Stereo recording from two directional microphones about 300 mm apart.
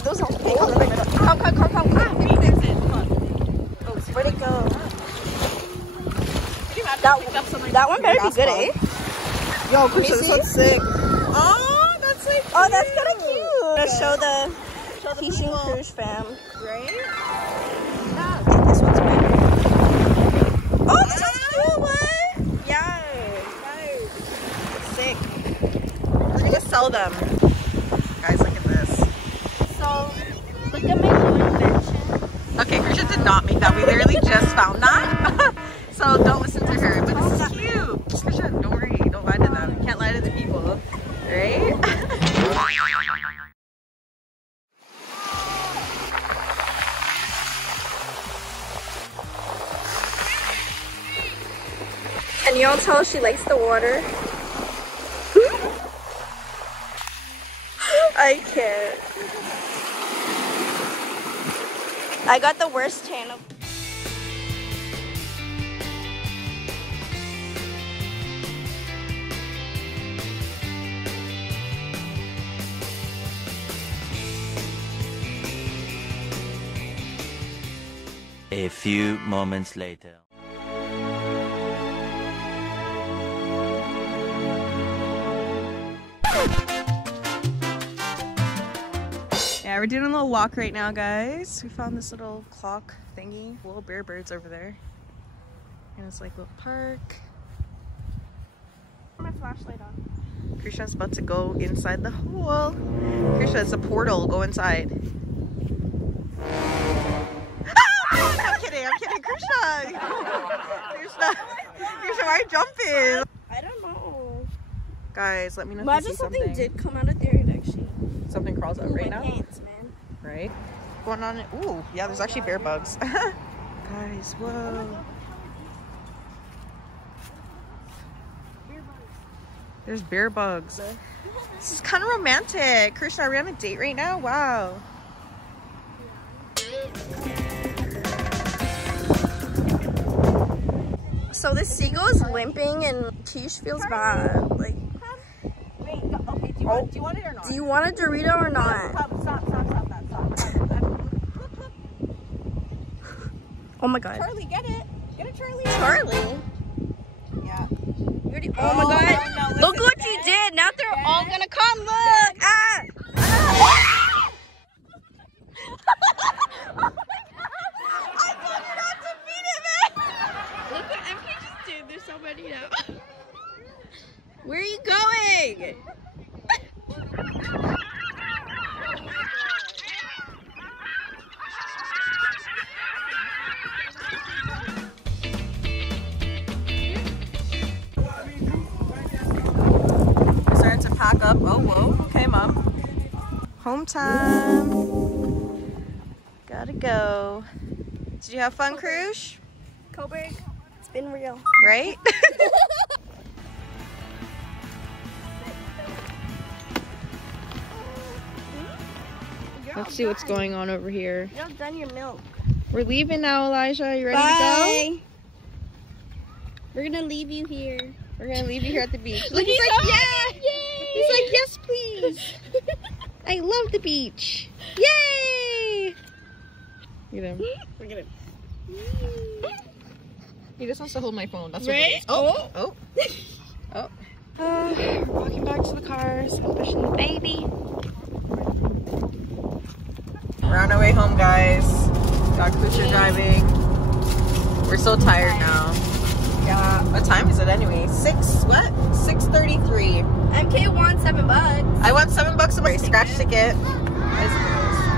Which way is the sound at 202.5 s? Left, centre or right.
Centre.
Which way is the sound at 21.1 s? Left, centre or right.
Left.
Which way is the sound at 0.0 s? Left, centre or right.
Centre.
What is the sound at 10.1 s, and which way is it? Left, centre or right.
Speech, centre.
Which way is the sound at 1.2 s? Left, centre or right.
Centre.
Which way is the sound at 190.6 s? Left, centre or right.
Centre.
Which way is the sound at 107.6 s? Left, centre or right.
Centre.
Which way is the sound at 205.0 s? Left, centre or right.
Centre.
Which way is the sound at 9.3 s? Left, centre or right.
Centre.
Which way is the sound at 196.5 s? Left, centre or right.
Centre.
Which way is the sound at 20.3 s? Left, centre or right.
Centre.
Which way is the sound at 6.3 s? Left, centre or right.
Centre.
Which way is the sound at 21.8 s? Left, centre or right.
Centre.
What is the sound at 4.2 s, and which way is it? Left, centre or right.
Boat, centre.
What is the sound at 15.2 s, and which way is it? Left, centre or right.
Speech, centre.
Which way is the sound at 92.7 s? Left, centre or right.
Centre.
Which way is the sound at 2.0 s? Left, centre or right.
Centre.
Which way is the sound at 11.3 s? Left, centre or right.
Centre.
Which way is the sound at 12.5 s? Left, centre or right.
Centre.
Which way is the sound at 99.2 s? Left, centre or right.
Centre.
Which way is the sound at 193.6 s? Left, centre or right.
Centre.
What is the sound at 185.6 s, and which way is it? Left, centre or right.
Music, centre.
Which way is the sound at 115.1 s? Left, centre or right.
Centre.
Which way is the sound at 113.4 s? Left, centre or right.
Left.